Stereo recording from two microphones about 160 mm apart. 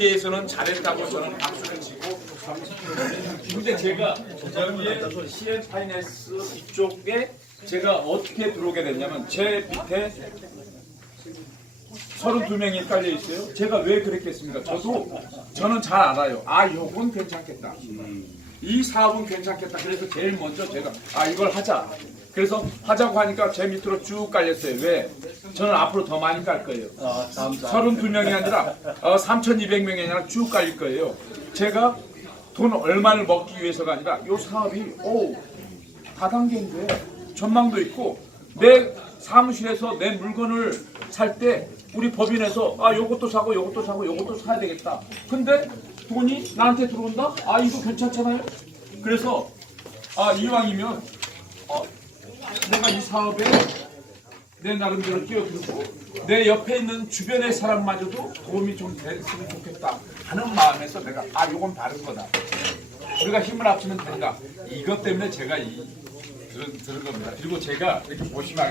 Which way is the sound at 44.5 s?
20° left (ahead or behind).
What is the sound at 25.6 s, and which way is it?
A man's voice, centre (ahead or behind).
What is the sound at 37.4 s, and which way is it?
A man's voice, centre (ahead or behind).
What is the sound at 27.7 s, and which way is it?
A man's voice, 5° right (ahead or behind).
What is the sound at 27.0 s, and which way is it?
Speech, 20° right (ahead or behind).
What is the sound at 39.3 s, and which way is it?
A man's voice, centre (ahead or behind).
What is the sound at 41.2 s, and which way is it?
A man's voice, centre (ahead or behind).